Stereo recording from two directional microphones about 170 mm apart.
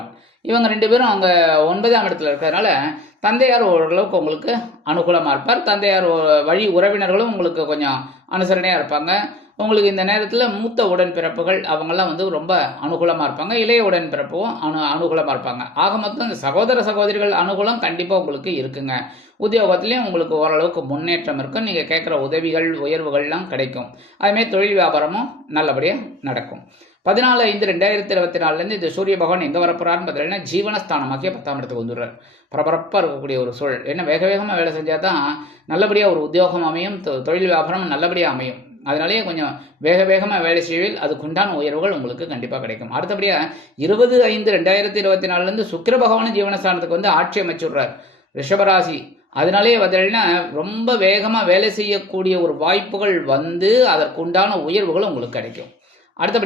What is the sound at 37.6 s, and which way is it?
A man's voice, 35° right (ahead or behind).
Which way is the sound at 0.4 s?
30° right (ahead or behind).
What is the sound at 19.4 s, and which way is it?
Speech, 35° right (ahead or behind).